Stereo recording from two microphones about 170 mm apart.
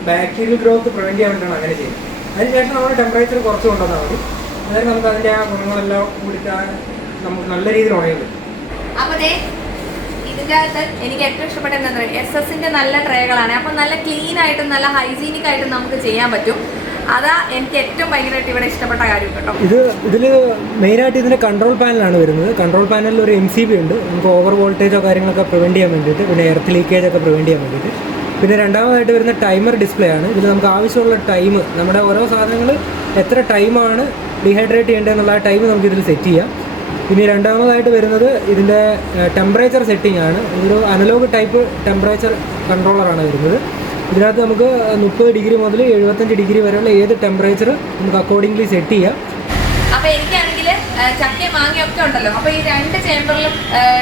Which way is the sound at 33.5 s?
60° right (ahead or behind).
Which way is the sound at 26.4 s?
60° right (ahead or behind).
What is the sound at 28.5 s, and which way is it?
Speech, 65° right (ahead or behind).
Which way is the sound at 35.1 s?
60° right (ahead or behind).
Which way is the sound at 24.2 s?
55° right (ahead or behind).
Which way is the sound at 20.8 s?
60° right (ahead or behind).